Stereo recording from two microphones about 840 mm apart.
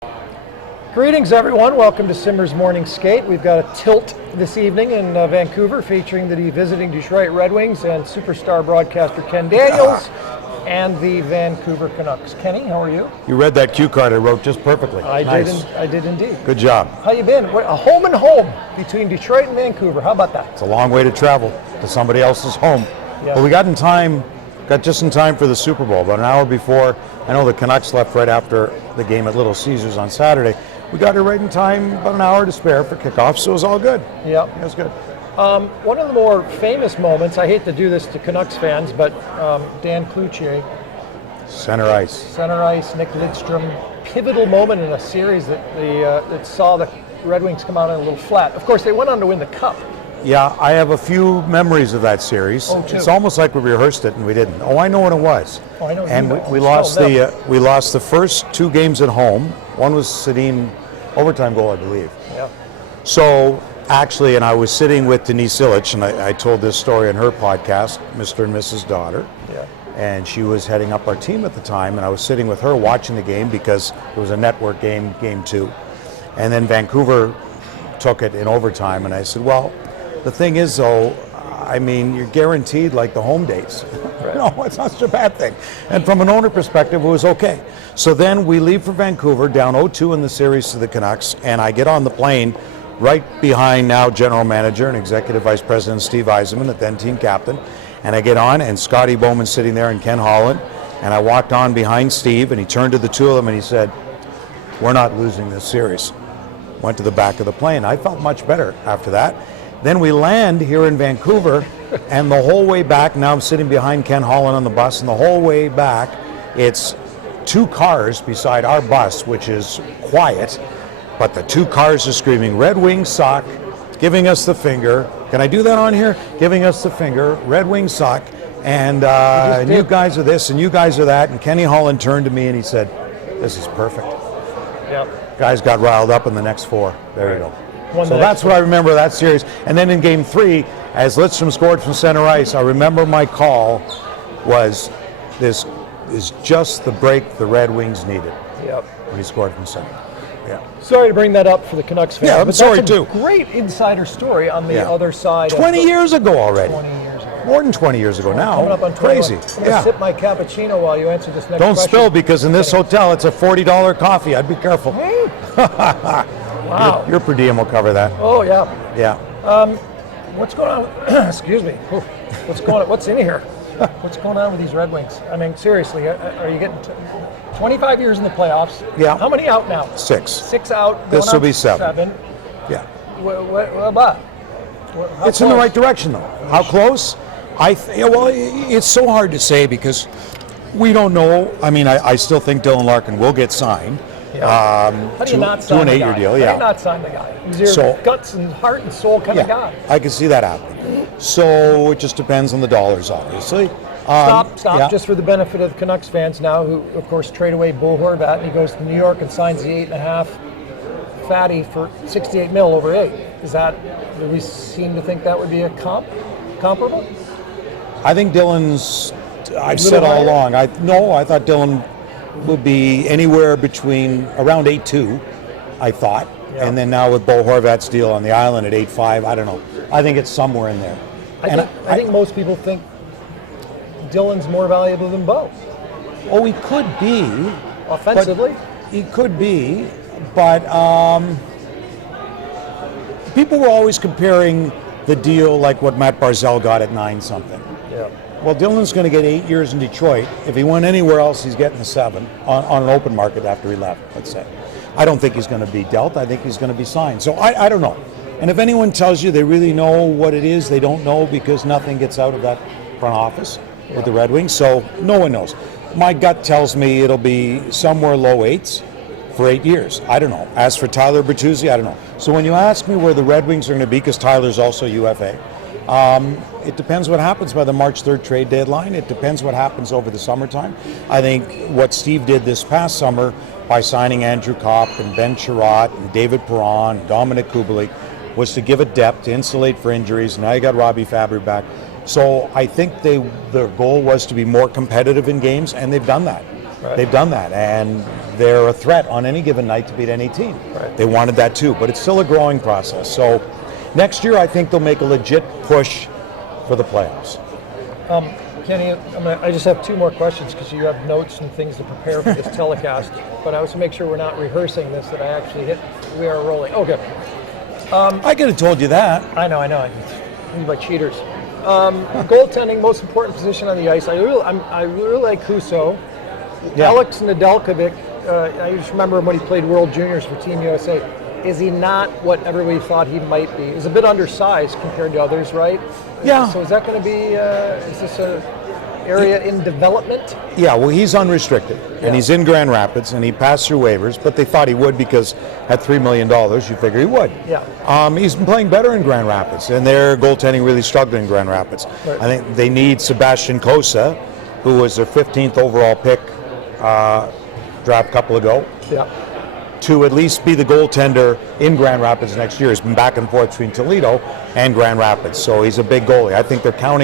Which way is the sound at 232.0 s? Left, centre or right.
Left.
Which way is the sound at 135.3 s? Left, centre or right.
Right.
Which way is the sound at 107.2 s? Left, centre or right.
Right.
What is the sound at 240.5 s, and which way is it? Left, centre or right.
A man's voice, right.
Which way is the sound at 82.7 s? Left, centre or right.
Right.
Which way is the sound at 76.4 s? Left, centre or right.
Right.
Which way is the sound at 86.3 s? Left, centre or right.
Right.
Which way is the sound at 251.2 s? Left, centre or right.
Right.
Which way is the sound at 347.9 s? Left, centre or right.
Right.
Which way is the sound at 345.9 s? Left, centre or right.
Right.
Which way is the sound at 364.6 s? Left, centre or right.
Right.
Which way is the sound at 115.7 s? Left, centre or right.
Right.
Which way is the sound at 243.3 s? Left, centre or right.
Right.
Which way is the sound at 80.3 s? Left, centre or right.
Right.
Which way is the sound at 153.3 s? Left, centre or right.
Left.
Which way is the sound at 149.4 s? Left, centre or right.
Right.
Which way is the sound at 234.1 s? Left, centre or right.
Left.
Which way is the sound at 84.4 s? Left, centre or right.
Right.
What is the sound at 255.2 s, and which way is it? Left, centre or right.
A man's voice, right.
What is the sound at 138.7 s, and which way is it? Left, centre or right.
A man's voice, right.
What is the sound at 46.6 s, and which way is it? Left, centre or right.
Speech, left.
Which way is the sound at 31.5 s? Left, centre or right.
Right.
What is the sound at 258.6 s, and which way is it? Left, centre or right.
A man's voice, right.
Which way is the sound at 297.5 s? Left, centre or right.
Right.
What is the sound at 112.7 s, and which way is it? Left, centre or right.
A man's voice, right.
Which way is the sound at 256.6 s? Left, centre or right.
Right.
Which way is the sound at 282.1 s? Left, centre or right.
Right.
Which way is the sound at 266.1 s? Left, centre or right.
Right.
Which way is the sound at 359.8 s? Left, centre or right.
Right.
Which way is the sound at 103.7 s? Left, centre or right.
Right.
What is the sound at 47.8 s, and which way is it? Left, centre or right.
Speech, left.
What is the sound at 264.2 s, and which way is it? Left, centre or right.
A man's voice, right.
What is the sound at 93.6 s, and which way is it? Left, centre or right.
A man's voice, right.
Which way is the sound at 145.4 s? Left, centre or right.
Right.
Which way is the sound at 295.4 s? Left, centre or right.
Right.